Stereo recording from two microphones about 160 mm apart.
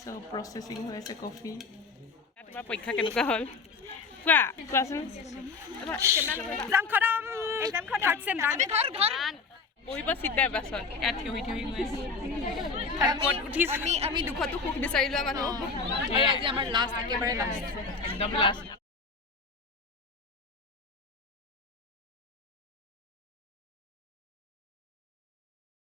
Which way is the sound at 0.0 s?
20° left (ahead or behind).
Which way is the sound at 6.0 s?
15° right (ahead or behind).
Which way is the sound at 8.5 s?
45° right (ahead or behind).